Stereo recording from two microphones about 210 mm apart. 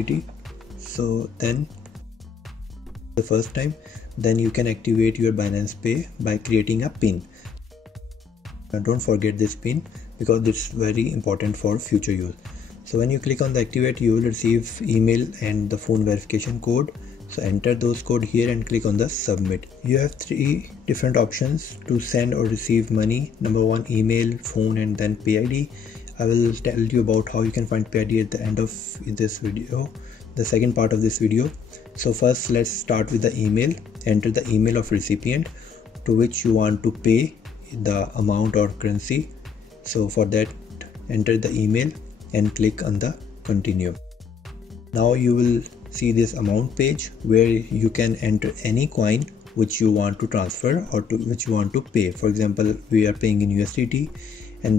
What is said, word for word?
So then the first time, then you can activate your Binance Pay by creating a pin. Uh, don't forget this pin because it's very important for future use. So when you click on the activate, you will receive email and the phone verification code. So enter those code here and click on the submit. You have three different options to send or receive money. Number one, email, phone, and then Pay I D. I will tell you about how you can find Pay I D at the end of this video, the second part of this video. So first, let's start with the email. Enter the email of recipient to which you want to pay the amount or currency. So for that, enter the email and click on the continue. Now you will see this amount page where you can enter any coin which you want to transfer or to which you want to pay. For example, we are paying in U S D T, and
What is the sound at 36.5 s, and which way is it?
Speech, 40° left (ahead or behind).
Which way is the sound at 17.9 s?
40° left (ahead or behind).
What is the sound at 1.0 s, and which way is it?
Speech, 65° left (ahead or behind).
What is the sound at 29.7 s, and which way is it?
Speech, 40° left (ahead or behind).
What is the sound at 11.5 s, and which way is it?
Speech, 40° left (ahead or behind).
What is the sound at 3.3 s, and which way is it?
Speech, 40° left (ahead or behind).